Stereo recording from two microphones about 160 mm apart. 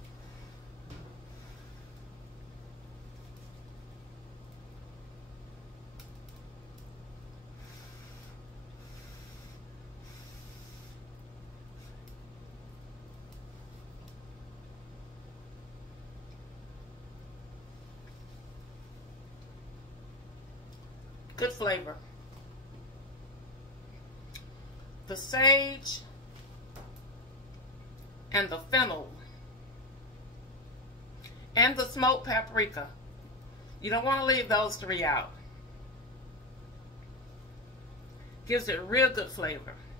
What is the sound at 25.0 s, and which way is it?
A man's voice, 25° left (ahead or behind).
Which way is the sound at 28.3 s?
25° left (ahead or behind).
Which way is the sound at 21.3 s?
25° left (ahead or behind).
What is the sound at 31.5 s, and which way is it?
A man's voice, 25° left (ahead or behind).